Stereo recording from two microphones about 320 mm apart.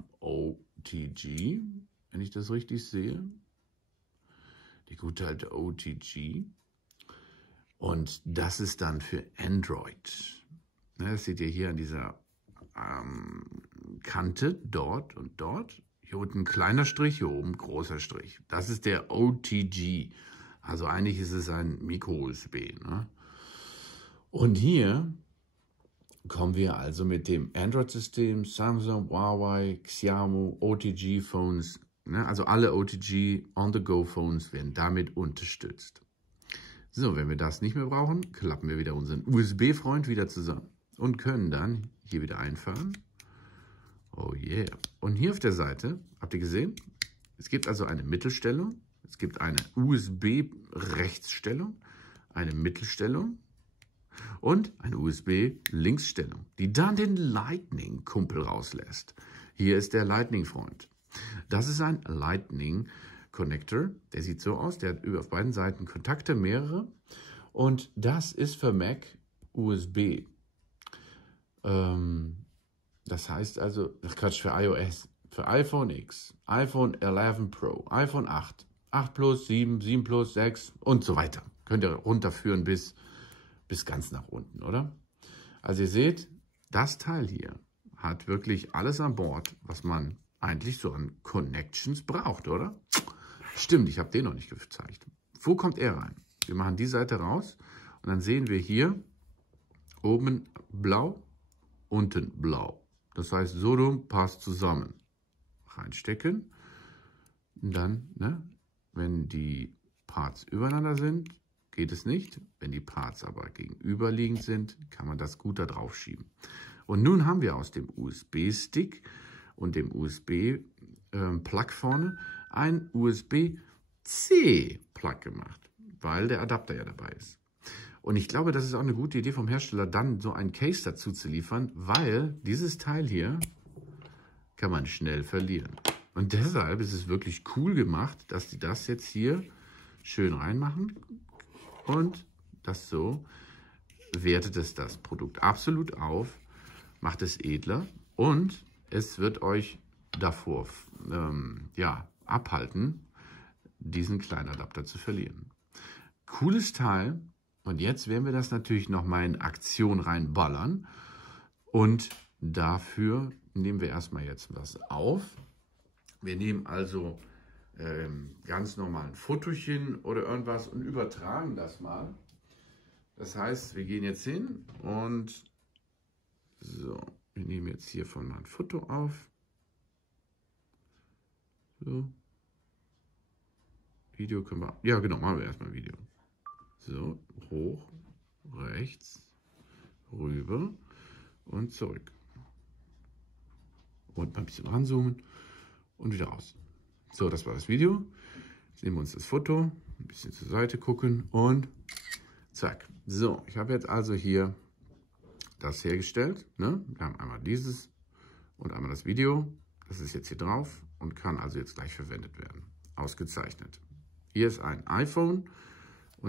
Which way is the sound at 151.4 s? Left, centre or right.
Centre.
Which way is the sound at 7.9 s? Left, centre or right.
Centre.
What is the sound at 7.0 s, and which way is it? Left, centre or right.
Clicking, centre.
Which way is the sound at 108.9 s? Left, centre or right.
Centre.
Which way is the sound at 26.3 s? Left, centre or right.
Centre.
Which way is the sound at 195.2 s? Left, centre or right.
Centre.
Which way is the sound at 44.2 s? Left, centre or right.
Centre.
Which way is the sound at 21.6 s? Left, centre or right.
Centre.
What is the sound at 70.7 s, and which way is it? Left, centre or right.
Clicking, centre.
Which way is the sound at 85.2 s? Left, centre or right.
Centre.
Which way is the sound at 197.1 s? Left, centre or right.
Centre.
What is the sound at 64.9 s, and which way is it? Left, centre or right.
Speech, centre.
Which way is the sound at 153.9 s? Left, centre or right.
Centre.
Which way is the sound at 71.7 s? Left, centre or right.
Centre.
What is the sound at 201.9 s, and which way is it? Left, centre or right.
Speech, centre.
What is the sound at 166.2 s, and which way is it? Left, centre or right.
Speech, centre.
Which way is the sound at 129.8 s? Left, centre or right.
Centre.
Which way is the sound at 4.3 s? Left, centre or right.
Centre.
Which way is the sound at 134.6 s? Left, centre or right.
Centre.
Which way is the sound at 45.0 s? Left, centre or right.
Centre.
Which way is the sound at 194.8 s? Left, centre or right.
Centre.